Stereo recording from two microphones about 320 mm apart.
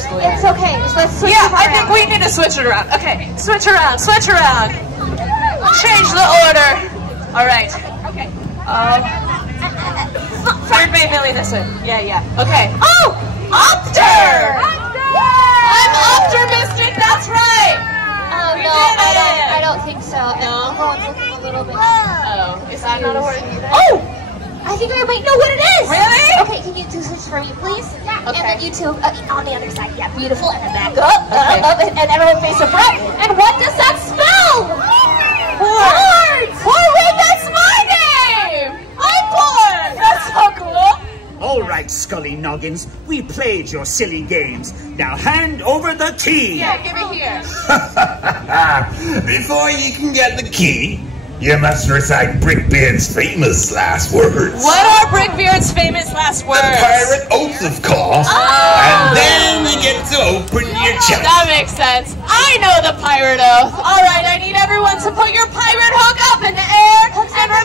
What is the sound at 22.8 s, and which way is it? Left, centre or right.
A woman's voice, centre.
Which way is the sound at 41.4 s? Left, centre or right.
Centre.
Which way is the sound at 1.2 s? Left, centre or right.
Centre.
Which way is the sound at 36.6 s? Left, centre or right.
Centre.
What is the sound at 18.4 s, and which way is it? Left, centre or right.
A woman's voice, centre.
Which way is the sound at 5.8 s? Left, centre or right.
Centre.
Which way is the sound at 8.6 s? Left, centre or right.
Centre.